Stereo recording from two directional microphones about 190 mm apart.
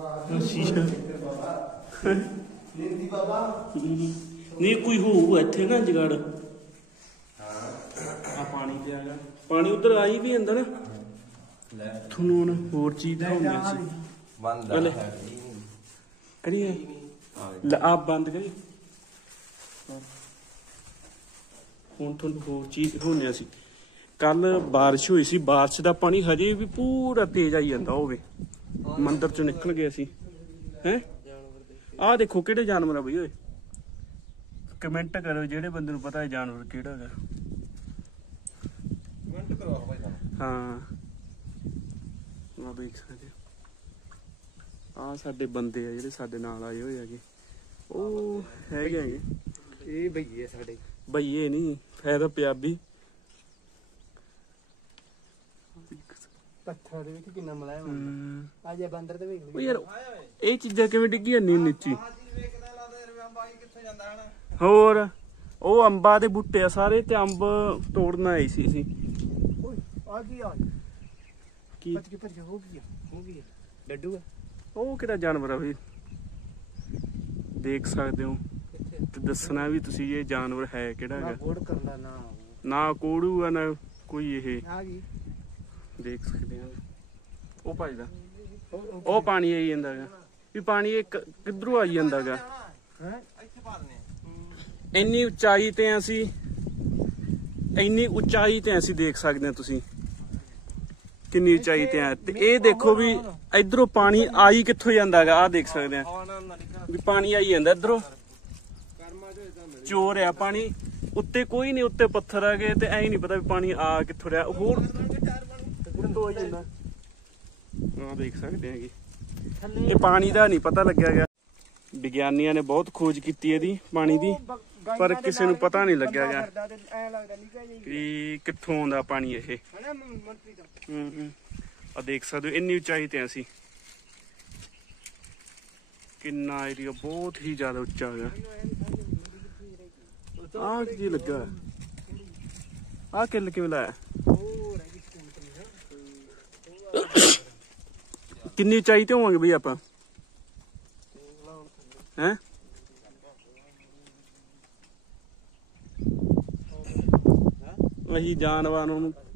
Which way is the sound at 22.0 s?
30° left (ahead or behind).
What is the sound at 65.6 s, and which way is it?
Speech, 20° right (ahead or behind).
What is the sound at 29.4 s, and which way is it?
A man's voice, 30° left (ahead or behind).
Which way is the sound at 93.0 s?
70° left (ahead or behind).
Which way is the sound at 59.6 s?
20° left (ahead or behind).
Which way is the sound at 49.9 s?
65° left (ahead or behind).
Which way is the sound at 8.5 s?
25° left (ahead or behind).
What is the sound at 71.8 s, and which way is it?
Speech, 25° left (ahead or behind).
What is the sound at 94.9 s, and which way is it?
Speech, 25° left (ahead or behind).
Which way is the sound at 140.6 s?
15° left (ahead or behind).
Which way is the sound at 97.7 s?
20° left (ahead or behind).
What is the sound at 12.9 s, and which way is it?
A man's voice, 25° left (ahead or behind).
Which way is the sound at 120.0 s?
10° left (ahead or behind).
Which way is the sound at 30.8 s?
35° left (ahead or behind).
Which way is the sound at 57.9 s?
10° left (ahead or behind).